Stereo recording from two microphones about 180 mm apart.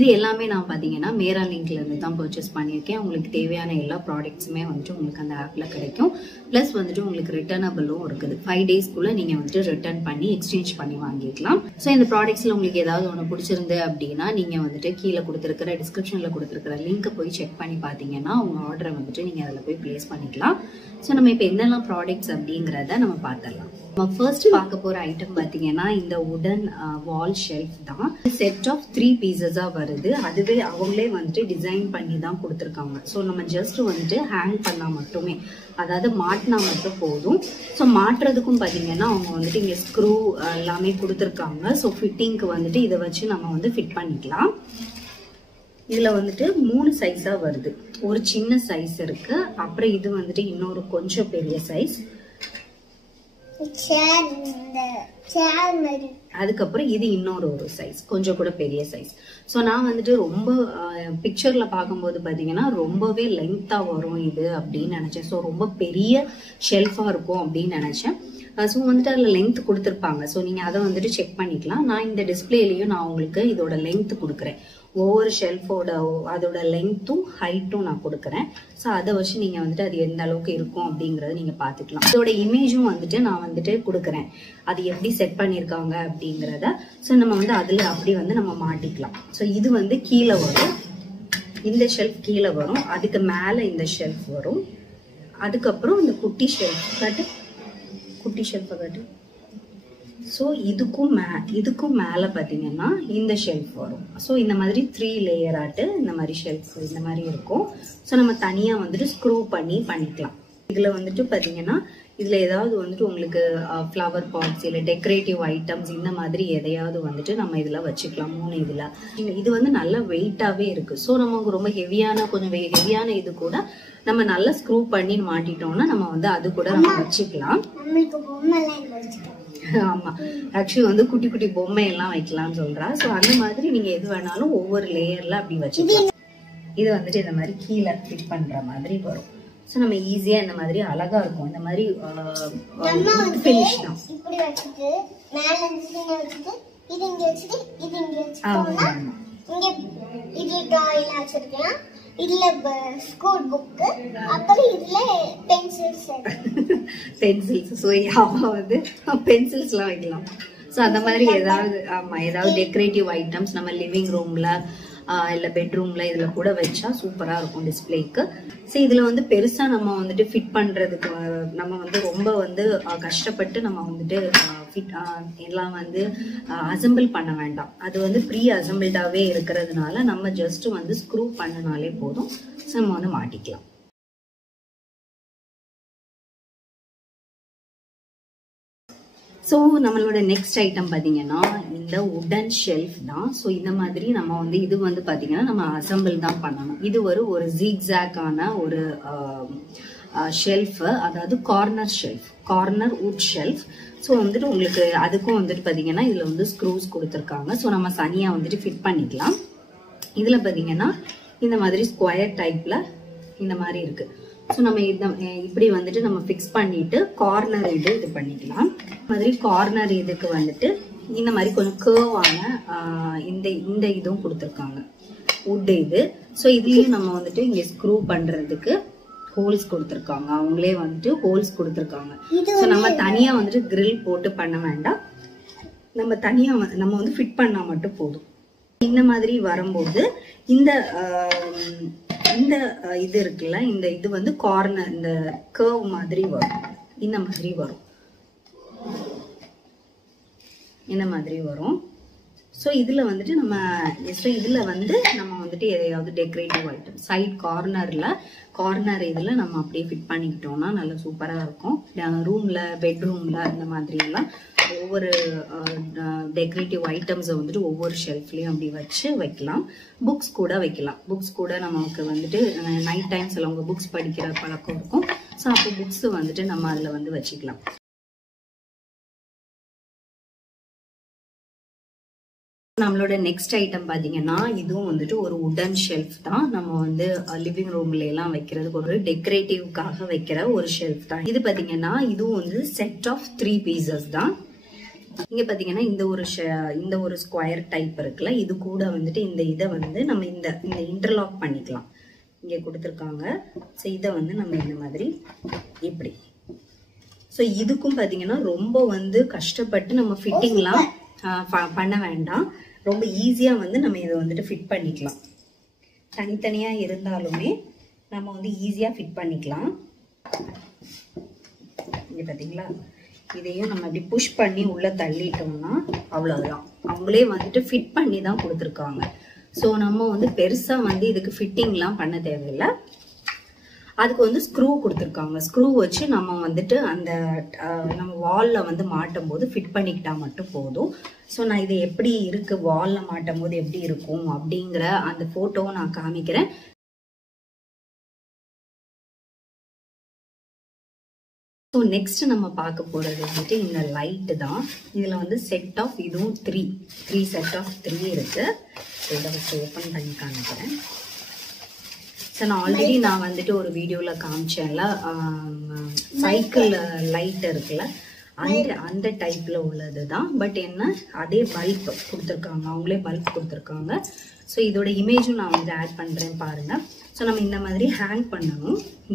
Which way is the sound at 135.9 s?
20° left (ahead or behind).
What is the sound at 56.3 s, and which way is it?
A woman's voice, centre (ahead or behind).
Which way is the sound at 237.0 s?
5° right (ahead or behind).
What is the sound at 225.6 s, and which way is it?
A woman's voice, centre (ahead or behind).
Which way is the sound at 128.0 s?
15° left (ahead or behind).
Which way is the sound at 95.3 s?
5° right (ahead or behind).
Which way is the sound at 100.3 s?
Centre (ahead or behind).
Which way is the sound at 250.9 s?
5° right (ahead or behind).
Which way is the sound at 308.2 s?
Centre (ahead or behind).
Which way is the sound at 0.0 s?
Centre (ahead or behind).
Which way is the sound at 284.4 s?
Centre (ahead or behind).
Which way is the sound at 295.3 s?
Centre (ahead or behind).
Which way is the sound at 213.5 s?
Centre (ahead or behind).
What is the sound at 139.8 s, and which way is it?
Speech, 10° right (ahead or behind).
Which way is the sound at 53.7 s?
20° left (ahead or behind).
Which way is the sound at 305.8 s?
Centre (ahead or behind).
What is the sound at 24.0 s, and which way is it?
Speech, 5° right (ahead or behind).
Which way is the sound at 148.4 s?
5° right (ahead or behind).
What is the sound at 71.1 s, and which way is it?
A man's voice, centre (ahead or behind).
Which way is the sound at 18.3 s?
Centre (ahead or behind).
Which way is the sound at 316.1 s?
Centre (ahead or behind).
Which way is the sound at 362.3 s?
Centre (ahead or behind).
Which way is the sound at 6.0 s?
Centre (ahead or behind).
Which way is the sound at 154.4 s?
30° left (ahead or behind).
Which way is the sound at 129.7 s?
Centre (ahead or behind).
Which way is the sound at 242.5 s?
5° right (ahead or behind).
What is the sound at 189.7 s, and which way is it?
Speech, 5° right (ahead or behind).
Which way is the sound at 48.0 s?
5° right (ahead or behind).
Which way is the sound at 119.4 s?
5° right (ahead or behind).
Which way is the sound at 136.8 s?
5° right (ahead or behind).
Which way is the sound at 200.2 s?
5° right (ahead or behind).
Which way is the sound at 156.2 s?
5° right (ahead or behind).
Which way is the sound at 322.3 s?
Centre (ahead or behind).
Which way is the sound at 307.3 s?
Centre (ahead or behind).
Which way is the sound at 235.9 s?
Centre (ahead or behind).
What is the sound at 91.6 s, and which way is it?
A man's voice, centre (ahead or behind).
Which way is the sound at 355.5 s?
Centre (ahead or behind).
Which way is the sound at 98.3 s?
Centre (ahead or behind).